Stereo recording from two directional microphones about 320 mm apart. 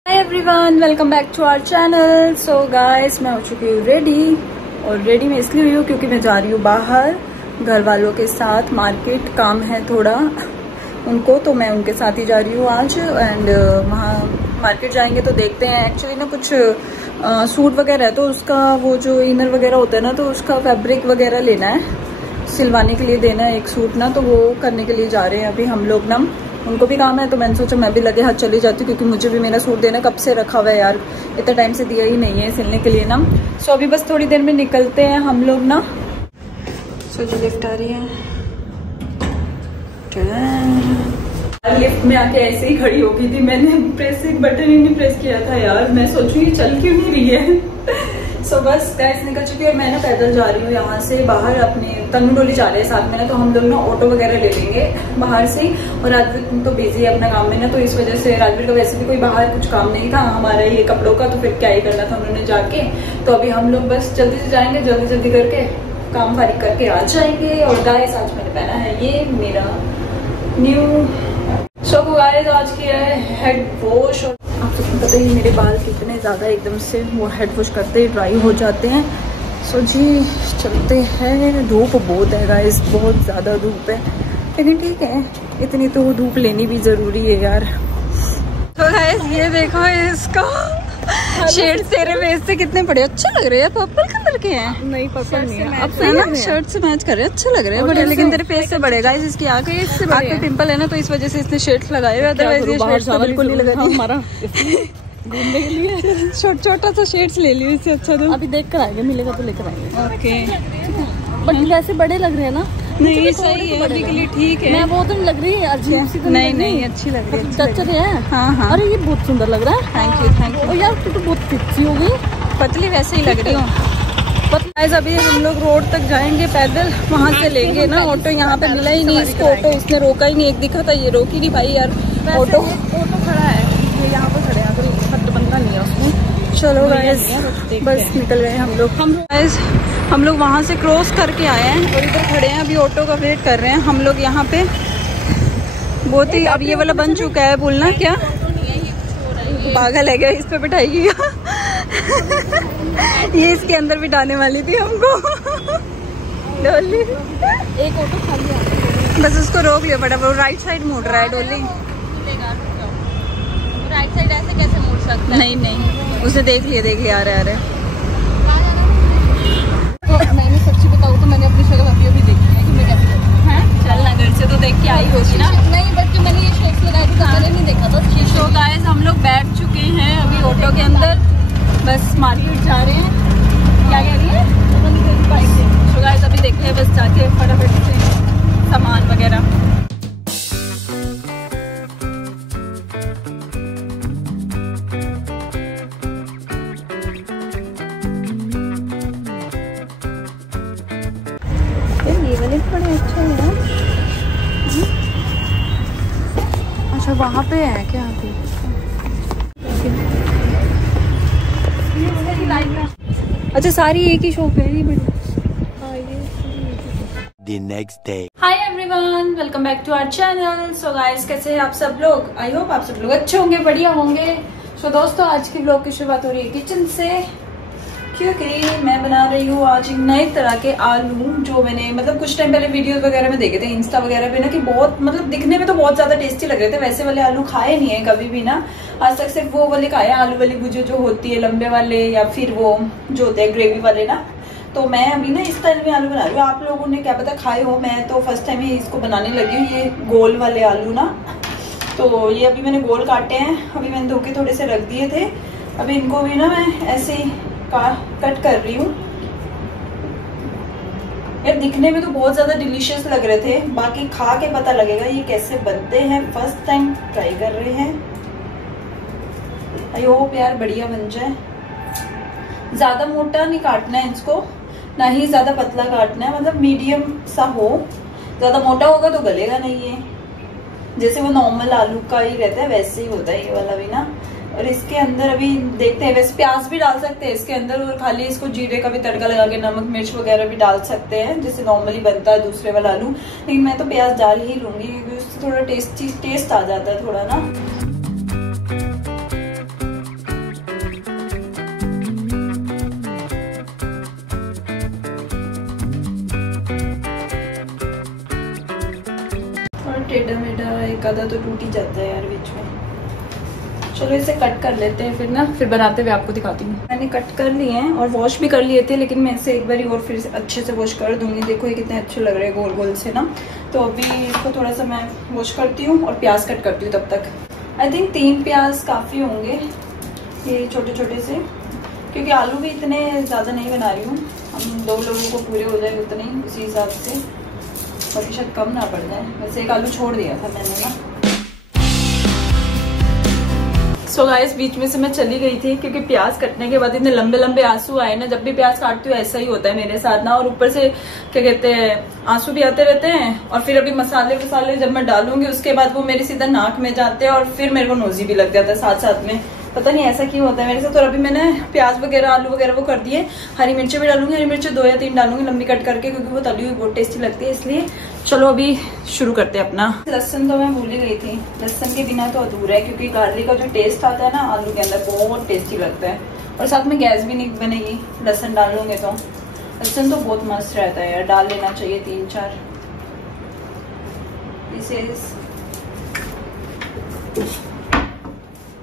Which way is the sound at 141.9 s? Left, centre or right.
Right.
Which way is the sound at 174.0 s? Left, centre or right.
Centre.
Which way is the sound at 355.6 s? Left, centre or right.
Centre.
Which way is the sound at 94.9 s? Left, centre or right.
Right.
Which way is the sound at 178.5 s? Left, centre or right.
Centre.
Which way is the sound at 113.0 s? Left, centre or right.
Centre.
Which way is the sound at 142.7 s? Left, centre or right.
Centre.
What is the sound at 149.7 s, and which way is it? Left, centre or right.
Speech, centre.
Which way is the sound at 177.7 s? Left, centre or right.
Centre.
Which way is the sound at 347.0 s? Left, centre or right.
Centre.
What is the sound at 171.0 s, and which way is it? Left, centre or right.
Speech, centre.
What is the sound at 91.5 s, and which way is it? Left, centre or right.
Speech, centre.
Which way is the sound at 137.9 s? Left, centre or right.
Centre.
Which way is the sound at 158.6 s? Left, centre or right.
Right.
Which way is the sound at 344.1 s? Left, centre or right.
Centre.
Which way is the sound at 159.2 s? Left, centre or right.
Centre.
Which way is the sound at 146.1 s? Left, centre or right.
Centre.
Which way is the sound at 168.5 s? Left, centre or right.
Right.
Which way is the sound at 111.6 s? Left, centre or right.
Centre.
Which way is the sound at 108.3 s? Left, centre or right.
Centre.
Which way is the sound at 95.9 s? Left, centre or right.
Centre.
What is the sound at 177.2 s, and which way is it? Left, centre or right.
Speech, centre.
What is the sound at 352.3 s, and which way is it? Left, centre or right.
A woman's voice, centre.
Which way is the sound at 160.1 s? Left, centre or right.
Centre.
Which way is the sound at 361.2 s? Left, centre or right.
Centre.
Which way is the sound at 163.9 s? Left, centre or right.
Centre.